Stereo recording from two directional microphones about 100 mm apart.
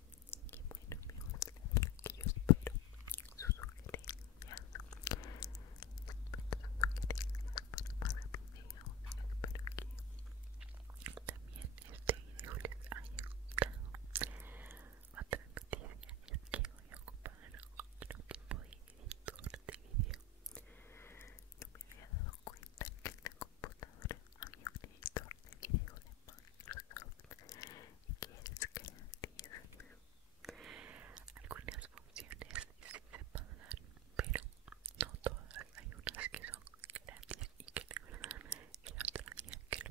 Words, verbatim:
Y bueno, amigos, que yo espero sus sugerencias. Espero sus sugerencias para más videos. Espero que también este video les haya gustado. Otra noticia es que voy a ocupar otro tipo de editor de video. No me había dado cuenta que en la computadora había un editor de video de Microsoft y que es gratis. Algunas funciones sí se pagan, pero no todas. Hay unas que son gratis y que de verdad el otro día que lo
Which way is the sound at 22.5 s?
35° left (ahead or behind).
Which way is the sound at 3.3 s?
25° left (ahead or behind).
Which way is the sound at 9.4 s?
40° left (ahead or behind).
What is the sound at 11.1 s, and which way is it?
Whispering, 15° right (ahead or behind).